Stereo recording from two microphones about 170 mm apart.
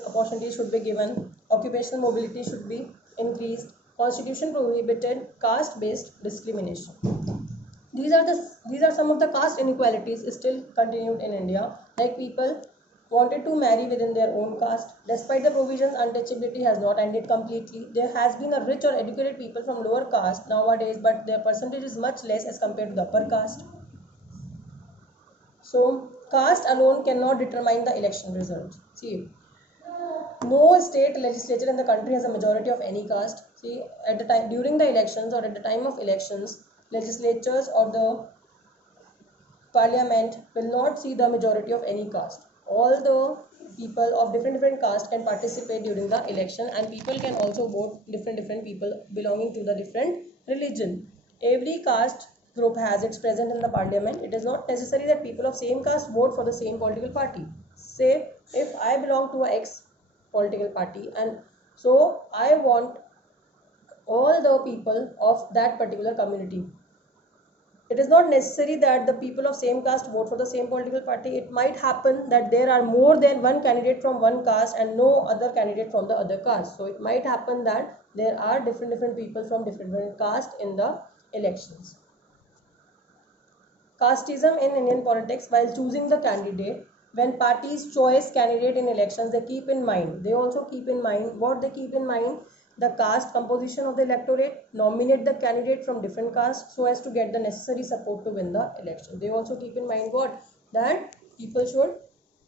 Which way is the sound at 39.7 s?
60° left (ahead or behind).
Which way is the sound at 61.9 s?
65° left (ahead or behind).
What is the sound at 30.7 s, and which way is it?
Speech, 60° left (ahead or behind).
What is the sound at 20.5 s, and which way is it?
Speech, 70° left (ahead or behind).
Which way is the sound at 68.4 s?
65° left (ahead or behind).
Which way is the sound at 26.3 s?
60° left (ahead or behind).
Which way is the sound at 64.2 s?
65° left (ahead or behind).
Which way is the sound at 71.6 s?
75° left (ahead or behind).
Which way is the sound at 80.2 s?
75° left (ahead or behind).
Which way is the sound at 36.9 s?
60° left (ahead or behind).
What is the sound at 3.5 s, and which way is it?
A woman's voice, 55° left (ahead or behind).